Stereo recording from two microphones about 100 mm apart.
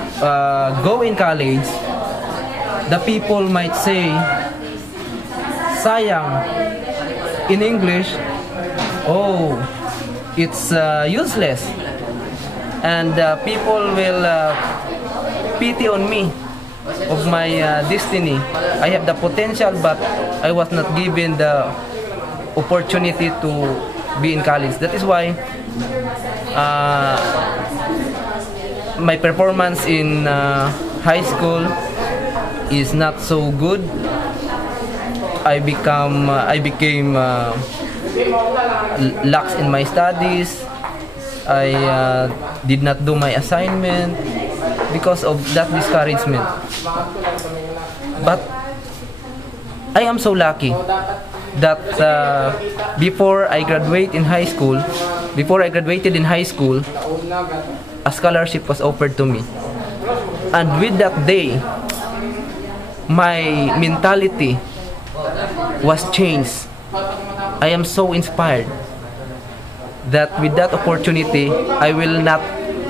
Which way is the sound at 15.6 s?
Centre (ahead or behind).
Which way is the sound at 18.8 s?
5° left (ahead or behind).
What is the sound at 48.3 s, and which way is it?
Speech, centre (ahead or behind).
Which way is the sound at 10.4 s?
5° left (ahead or behind).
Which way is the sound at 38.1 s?
30° right (ahead or behind).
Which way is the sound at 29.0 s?
Centre (ahead or behind).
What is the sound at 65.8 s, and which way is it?
Speech, centre (ahead or behind).